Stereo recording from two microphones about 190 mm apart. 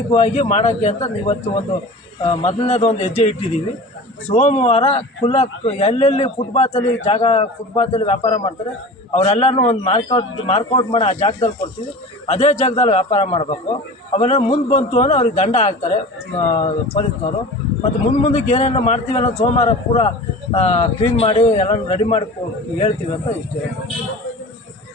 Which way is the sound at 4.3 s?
35° left (ahead or behind).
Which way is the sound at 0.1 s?
35° left (ahead or behind).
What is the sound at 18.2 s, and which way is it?
A man's voice, 35° left (ahead or behind).